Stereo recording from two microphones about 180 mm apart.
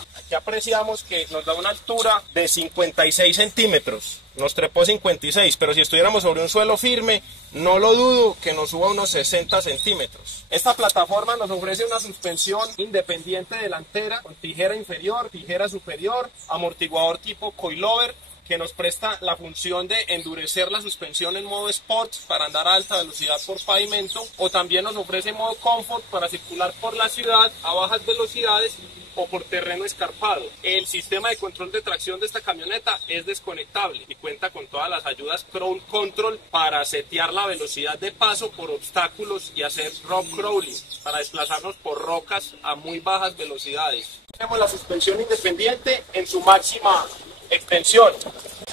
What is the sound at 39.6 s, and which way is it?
A man's voice, 10° right (ahead or behind).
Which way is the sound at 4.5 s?
70° right (ahead or behind).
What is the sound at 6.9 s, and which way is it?
Speech, 65° right (ahead or behind).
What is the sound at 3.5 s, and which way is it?
Speech, 55° right (ahead or behind).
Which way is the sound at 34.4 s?
10° right (ahead or behind).